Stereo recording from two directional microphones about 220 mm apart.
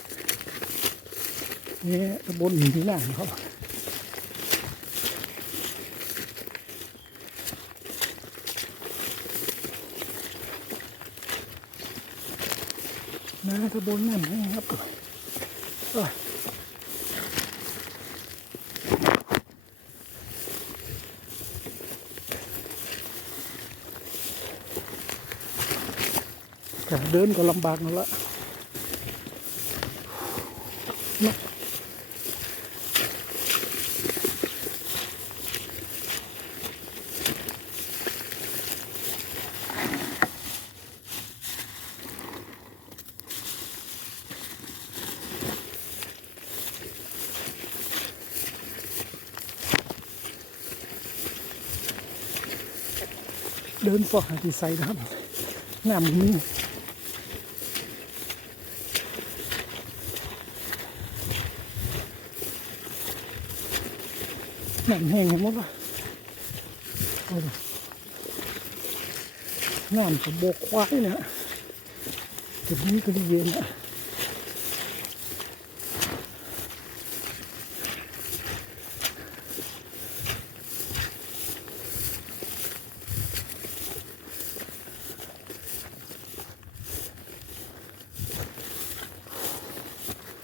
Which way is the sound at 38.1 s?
45° left (ahead or behind).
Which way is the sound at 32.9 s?
35° left (ahead or behind).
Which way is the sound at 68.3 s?
30° left (ahead or behind).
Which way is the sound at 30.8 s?
30° left (ahead or behind).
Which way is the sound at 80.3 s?
30° left (ahead or behind).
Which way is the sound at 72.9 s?
30° left (ahead or behind).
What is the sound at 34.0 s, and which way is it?
Walk, 45° left (ahead or behind).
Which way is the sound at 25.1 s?
45° left (ahead or behind).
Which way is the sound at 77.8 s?
35° left (ahead or behind).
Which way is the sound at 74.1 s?
30° left (ahead or behind).